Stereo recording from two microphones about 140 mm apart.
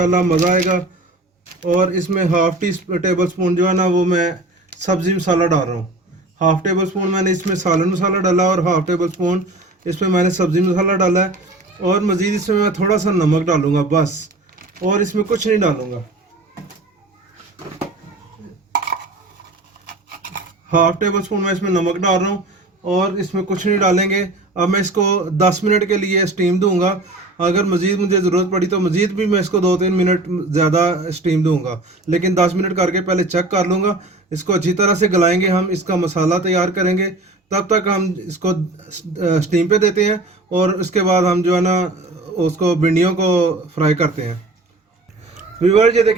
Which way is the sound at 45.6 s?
50° right (ahead or behind).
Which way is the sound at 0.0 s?
65° right (ahead or behind).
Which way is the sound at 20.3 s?
70° right (ahead or behind).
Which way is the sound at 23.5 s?
60° right (ahead or behind).